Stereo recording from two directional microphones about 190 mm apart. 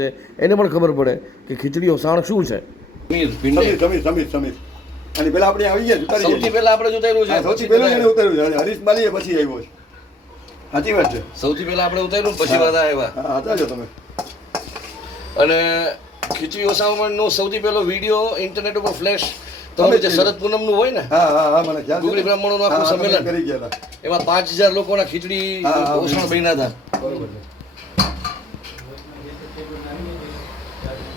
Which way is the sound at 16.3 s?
20° left (ahead or behind).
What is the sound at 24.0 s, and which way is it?
Speech, 15° left (ahead or behind).